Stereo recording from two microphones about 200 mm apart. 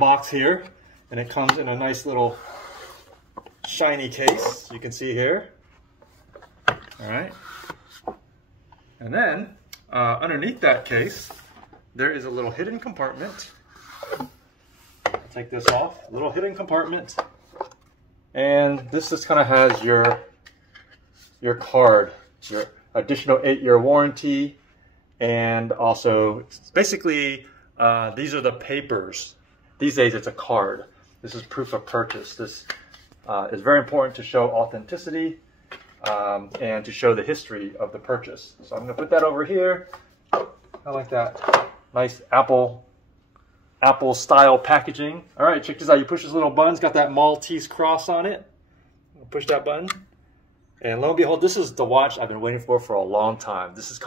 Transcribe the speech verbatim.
box here, and it comes in a nice little shiny case, you can see here. All right. And then uh, underneath that case, there is a little hidden compartment. I'll take this off, a little hidden compartment. And this just kind of has your, your card, your additional eight-year warranty, and also basically uh, these are the papers. These days it's a card. This is proof of purchase. This uh, is very important to show authenticity um, and to show the history of the purchase. So I'm going to put that over here. I like that. Nice Apple Apple style packaging. All right, check this out. You push this little button. It's got that Maltese cross on it. Push that button. And lo and behold, this is the watch I've been waiting for for a long time. This is called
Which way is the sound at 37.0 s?
10° right (ahead or behind).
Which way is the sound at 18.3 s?
35° right (ahead or behind).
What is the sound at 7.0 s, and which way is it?
Speech, 50° right (ahead or behind).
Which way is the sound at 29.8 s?
10° right (ahead or behind).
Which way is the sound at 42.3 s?
5° right (ahead or behind).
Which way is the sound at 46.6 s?
40° right (ahead or behind).